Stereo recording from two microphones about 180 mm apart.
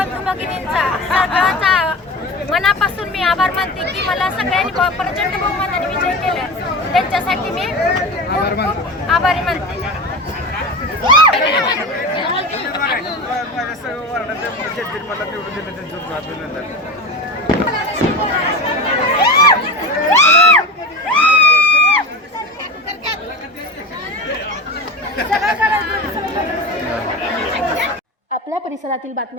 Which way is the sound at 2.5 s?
Centre (ahead or behind).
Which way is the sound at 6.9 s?
Centre (ahead or behind).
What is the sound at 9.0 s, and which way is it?
Speech, centre (ahead or behind).